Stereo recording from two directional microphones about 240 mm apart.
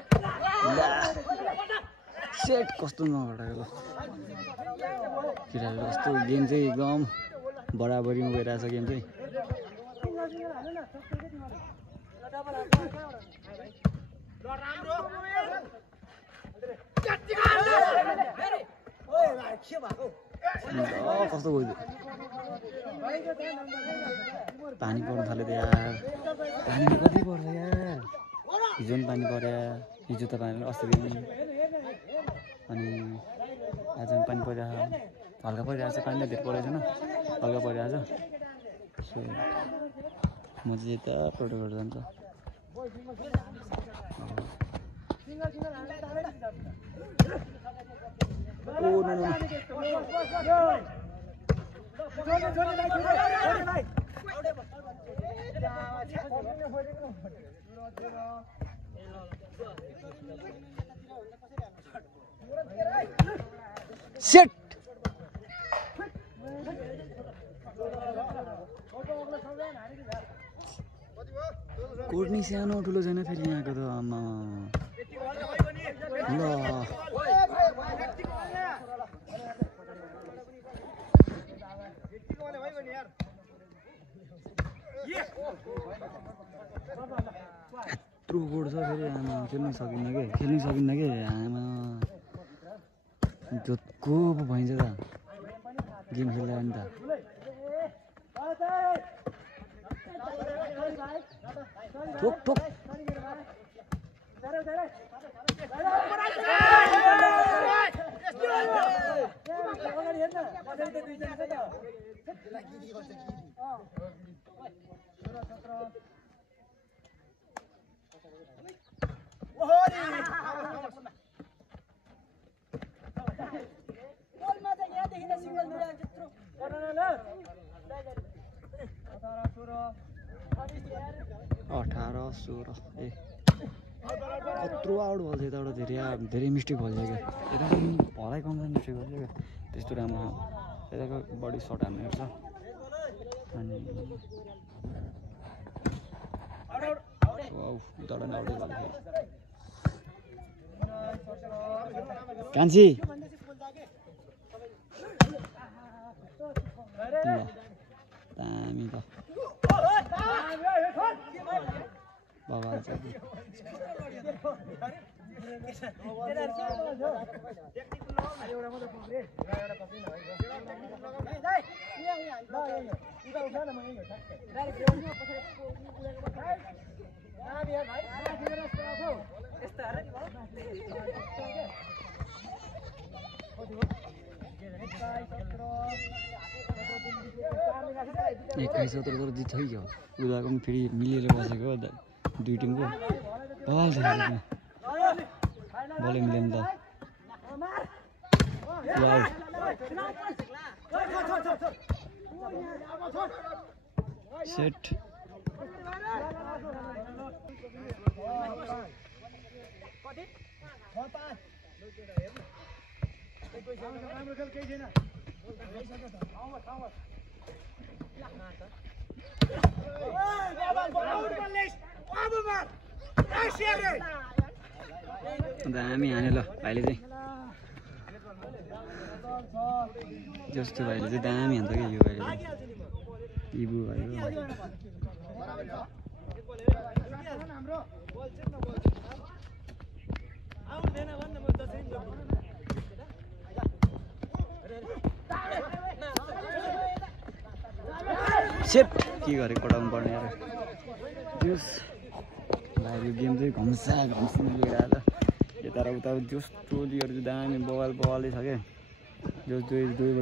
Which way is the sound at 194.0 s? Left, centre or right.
Centre.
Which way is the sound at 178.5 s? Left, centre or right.
Right.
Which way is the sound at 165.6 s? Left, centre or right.
Centre.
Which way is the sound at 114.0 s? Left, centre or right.
Centre.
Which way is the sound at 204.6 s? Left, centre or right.
Right.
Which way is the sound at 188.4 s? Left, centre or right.
Centre.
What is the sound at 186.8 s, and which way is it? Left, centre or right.
Run, right.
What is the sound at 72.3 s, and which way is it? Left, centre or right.
Speech, centre.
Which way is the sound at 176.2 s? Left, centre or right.
Centre.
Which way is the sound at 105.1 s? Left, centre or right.
Centre.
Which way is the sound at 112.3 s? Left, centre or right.
Centre.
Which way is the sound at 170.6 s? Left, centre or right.
Centre.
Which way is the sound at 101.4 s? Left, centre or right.
Centre.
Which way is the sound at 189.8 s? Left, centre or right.
Right.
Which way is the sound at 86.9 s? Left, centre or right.
Centre.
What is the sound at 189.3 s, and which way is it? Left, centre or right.
Speech, centre.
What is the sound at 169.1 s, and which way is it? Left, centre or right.
Speech, centre.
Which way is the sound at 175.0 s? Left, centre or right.
Right.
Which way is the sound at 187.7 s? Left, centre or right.
Centre.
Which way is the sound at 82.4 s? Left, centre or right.
Centre.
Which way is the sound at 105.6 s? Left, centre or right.
Centre.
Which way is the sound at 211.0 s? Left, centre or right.
Centre.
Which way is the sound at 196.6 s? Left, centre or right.
Centre.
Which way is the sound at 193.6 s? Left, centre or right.
Right.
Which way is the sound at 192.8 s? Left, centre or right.
Centre.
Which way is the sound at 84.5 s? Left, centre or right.
Centre.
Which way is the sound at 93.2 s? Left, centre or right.
Centre.